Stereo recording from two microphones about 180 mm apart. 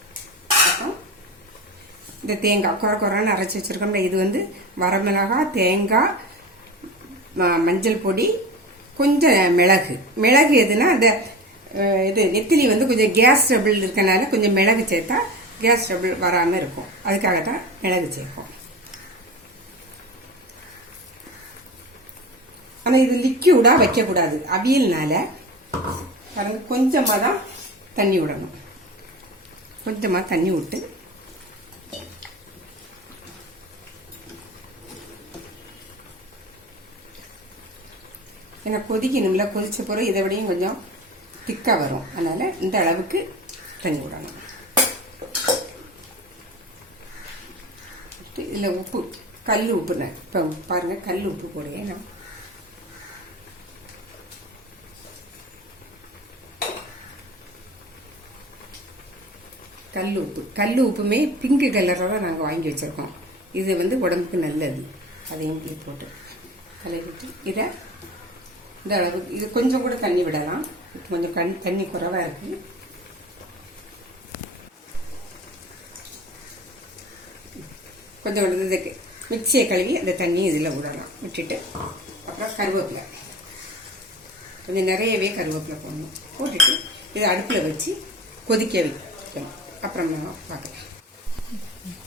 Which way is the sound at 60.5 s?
65° right (ahead or behind).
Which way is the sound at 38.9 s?
55° right (ahead or behind).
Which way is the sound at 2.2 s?
60° right (ahead or behind).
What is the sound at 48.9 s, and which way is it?
A woman's voice, 55° right (ahead or behind).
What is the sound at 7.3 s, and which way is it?
A woman's voice, 60° right (ahead or behind).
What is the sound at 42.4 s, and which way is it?
A woman's voice, 55° right (ahead or behind).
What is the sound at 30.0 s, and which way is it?
A woman's voice, 60° right (ahead or behind).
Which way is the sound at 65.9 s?
55° right (ahead or behind).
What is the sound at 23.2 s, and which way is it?
A woman's voice, 60° right (ahead or behind).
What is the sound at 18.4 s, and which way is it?
A woman's voice, 55° right (ahead or behind).